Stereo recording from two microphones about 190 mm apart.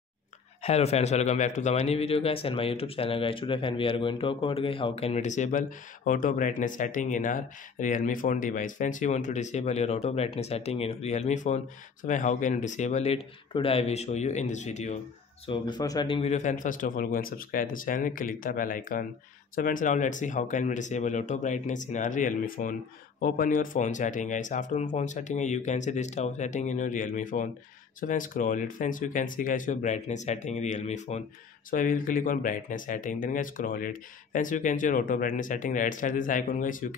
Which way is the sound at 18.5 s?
45° left (ahead or behind).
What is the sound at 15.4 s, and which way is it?
Speech, 20° left (ahead or behind).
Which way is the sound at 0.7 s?
35° left (ahead or behind).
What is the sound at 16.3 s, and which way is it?
Speech, 40° left (ahead or behind).